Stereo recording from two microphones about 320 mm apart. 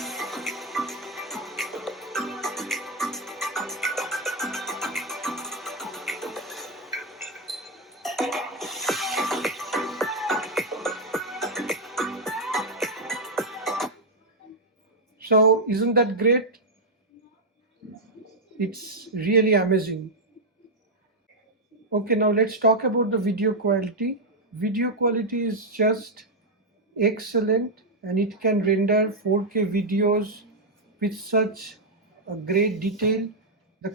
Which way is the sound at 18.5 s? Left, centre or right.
Right.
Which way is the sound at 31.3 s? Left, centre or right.
Right.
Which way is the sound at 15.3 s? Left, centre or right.
Right.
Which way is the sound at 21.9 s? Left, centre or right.
Right.